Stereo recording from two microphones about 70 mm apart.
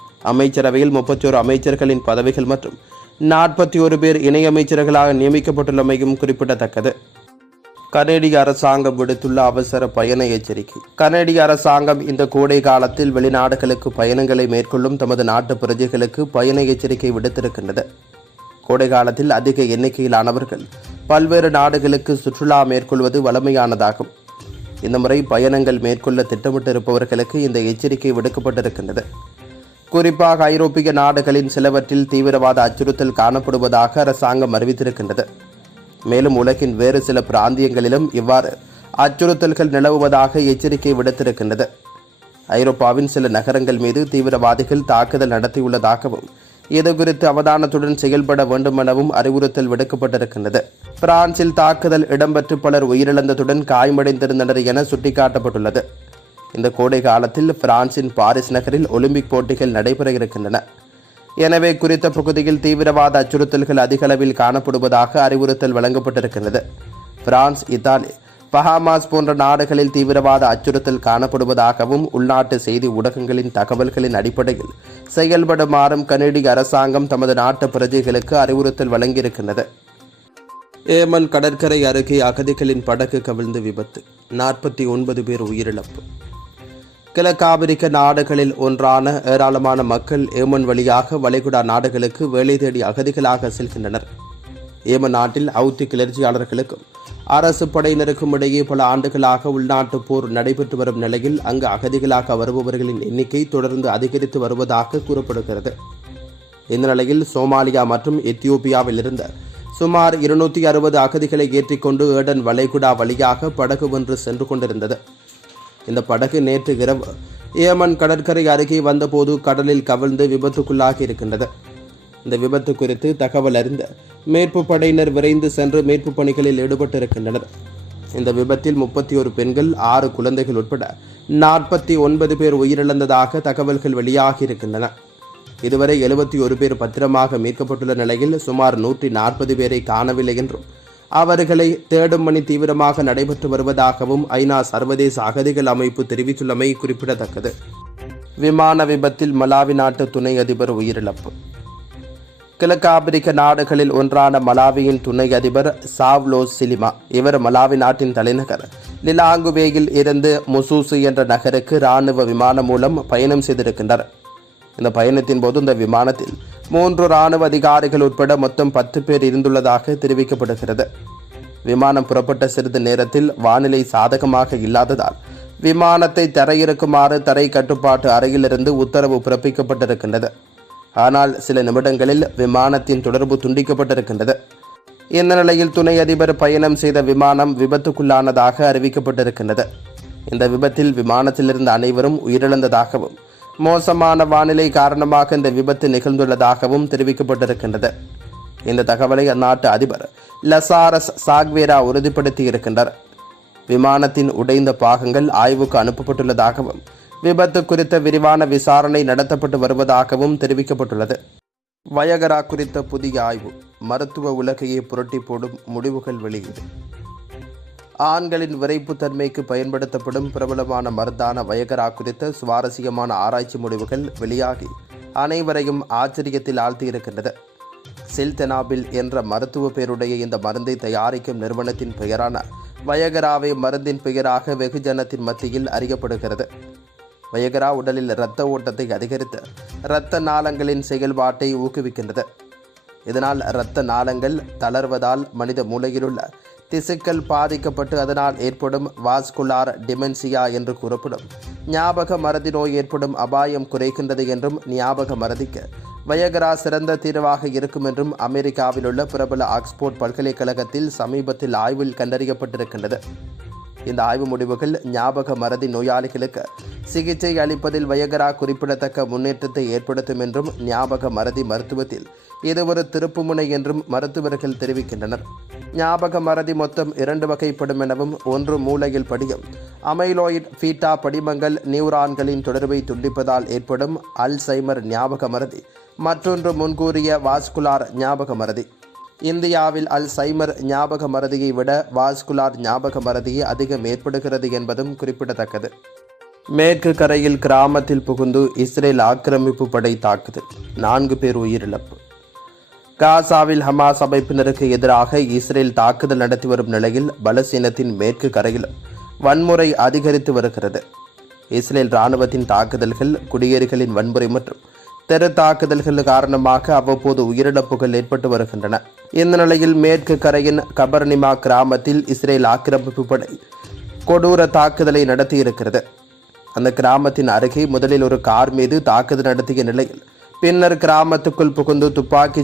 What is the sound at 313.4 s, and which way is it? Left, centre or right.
A man's voice, right.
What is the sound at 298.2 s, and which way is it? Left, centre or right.
A man's voice, right.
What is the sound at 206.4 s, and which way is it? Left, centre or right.
Speech, right.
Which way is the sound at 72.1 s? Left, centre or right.
Right.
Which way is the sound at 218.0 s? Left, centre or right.
Right.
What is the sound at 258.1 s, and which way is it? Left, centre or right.
Speech, right.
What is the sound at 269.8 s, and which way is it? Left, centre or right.
A man's voice, right.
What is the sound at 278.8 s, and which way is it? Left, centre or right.
A man's voice, right.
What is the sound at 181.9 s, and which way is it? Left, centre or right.
A man's voice, right.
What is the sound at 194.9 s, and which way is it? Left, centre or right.
Speech, right.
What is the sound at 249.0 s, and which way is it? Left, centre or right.
Speech, right.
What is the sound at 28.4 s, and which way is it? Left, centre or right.
A man's voice, centre.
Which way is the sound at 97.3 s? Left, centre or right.
Right.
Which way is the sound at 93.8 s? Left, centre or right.
Right.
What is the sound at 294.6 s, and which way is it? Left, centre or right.
Music, centre.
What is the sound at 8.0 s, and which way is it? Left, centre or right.
A man's voice, centre.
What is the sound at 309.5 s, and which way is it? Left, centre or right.
A man's voice, right.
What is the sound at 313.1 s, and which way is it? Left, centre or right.
A man's voice, centre.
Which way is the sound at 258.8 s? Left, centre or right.
Right.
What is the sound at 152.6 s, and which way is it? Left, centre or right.
A man's voice, right.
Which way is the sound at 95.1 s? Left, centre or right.
Right.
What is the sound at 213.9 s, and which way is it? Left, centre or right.
A man's voice, right.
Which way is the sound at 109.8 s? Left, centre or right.
Right.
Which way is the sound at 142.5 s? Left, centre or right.
Right.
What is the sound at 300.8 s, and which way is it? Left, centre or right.
Speech, centre.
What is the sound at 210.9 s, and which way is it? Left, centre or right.
Speech, right.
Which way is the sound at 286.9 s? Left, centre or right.
Right.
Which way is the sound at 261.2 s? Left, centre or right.
Right.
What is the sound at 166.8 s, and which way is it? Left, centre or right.
A man's voice, right.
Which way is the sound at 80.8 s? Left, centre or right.
Right.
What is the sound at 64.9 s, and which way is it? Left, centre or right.
A man's voice, right.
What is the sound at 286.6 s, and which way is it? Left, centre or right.
Music, right.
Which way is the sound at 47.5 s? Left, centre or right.
Right.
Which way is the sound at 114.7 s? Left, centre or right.
Right.